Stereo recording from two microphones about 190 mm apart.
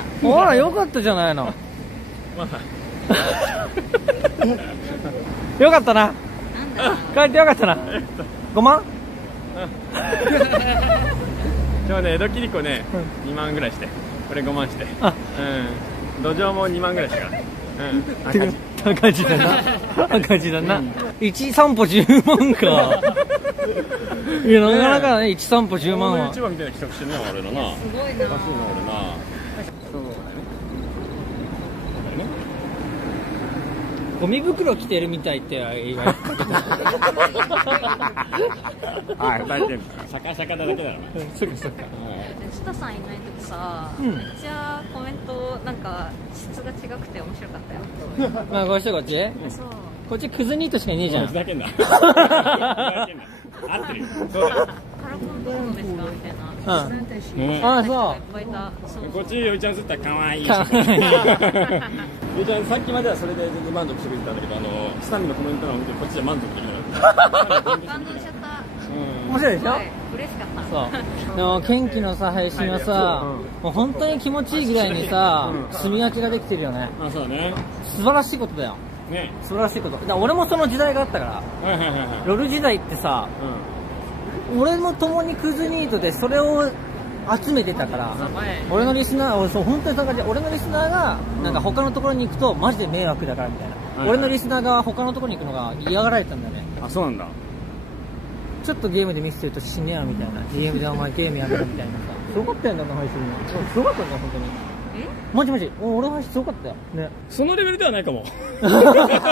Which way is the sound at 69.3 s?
15° right (ahead or behind).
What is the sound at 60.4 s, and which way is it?
Speech, 25° right (ahead or behind).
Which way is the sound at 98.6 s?
20° right (ahead or behind).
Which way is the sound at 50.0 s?
30° right (ahead or behind).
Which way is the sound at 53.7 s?
40° left (ahead or behind).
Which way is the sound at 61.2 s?
30° left (ahead or behind).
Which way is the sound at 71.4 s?
25° right (ahead or behind).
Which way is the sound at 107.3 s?
55° left (ahead or behind).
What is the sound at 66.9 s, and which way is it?
Speech, 20° right (ahead or behind).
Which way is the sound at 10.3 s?
55° left (ahead or behind).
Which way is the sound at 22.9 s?
5° right (ahead or behind).